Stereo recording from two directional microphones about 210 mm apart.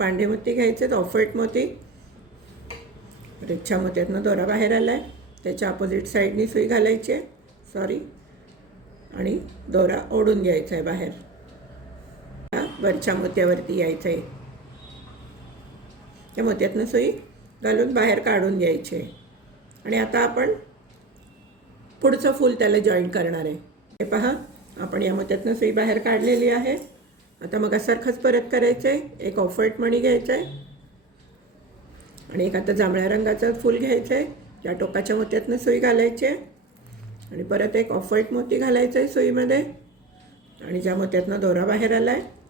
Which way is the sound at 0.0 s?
50° right (ahead or behind).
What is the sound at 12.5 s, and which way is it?
Speech, 50° right (ahead or behind).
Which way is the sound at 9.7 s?
50° right (ahead or behind).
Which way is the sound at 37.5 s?
50° right (ahead or behind).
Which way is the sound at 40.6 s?
50° right (ahead or behind).